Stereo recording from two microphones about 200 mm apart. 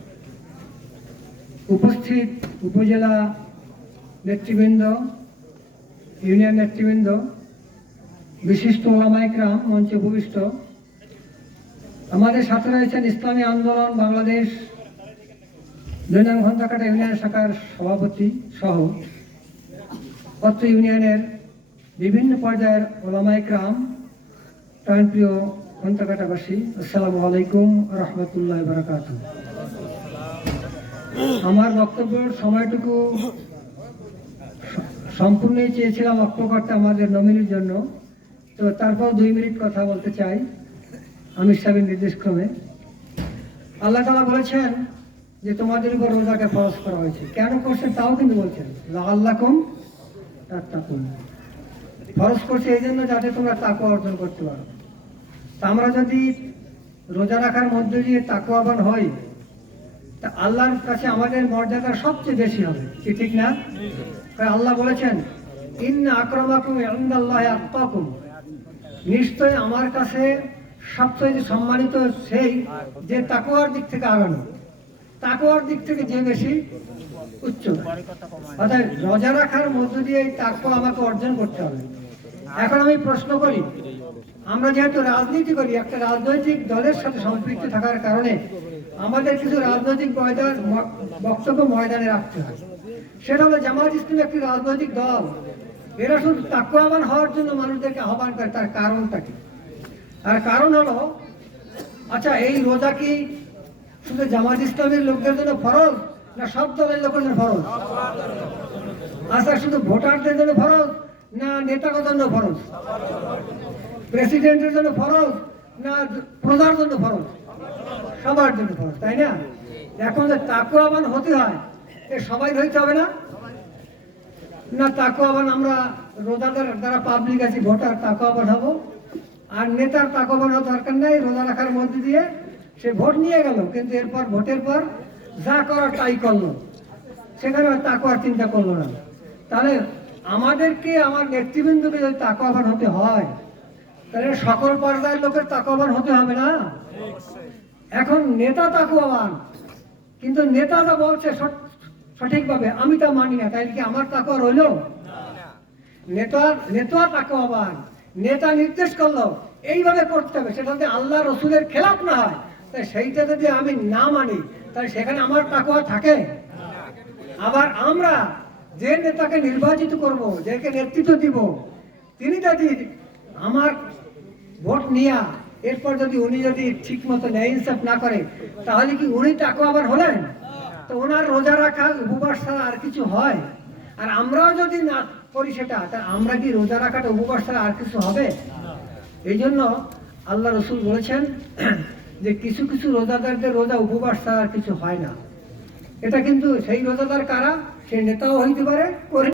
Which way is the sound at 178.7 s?
5° left (ahead or behind).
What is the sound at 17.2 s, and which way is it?
A man's voice, 60° right (ahead or behind).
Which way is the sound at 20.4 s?
55° right (ahead or behind).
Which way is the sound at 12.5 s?
60° right (ahead or behind).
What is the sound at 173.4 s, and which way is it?
A woman's voice, 55° right (ahead or behind).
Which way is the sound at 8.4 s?
55° right (ahead or behind).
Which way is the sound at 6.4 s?
55° right (ahead or behind).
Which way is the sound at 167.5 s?
5° left (ahead or behind).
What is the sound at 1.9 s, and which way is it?
A man's voice, 55° right (ahead or behind).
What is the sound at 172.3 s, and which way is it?
A man's voice, 5° left (ahead or behind).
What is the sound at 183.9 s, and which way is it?
Speech, 50° right (ahead or behind).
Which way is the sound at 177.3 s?
5° left (ahead or behind).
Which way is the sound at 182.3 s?
5° left (ahead or behind).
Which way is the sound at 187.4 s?
5° left (ahead or behind).